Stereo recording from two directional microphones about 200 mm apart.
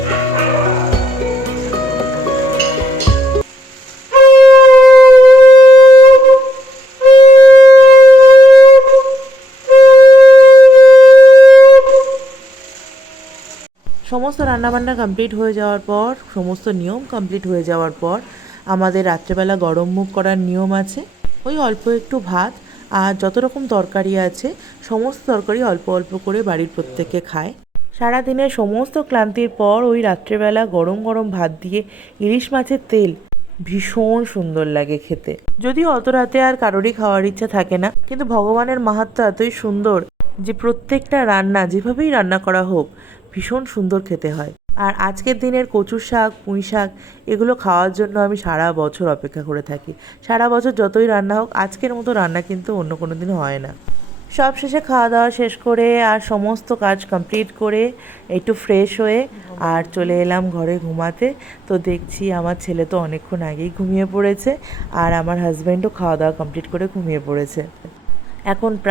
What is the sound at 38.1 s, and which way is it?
Speech, 20° right (ahead or behind).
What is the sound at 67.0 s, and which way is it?
A woman's voice, 15° right (ahead or behind).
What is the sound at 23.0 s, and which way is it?
A woman's voice, 20° right (ahead or behind).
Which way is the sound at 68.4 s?
5° right (ahead or behind).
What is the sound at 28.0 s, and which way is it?
Speech, 10° right (ahead or behind).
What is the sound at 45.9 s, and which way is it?
A woman's voice, 15° right (ahead or behind).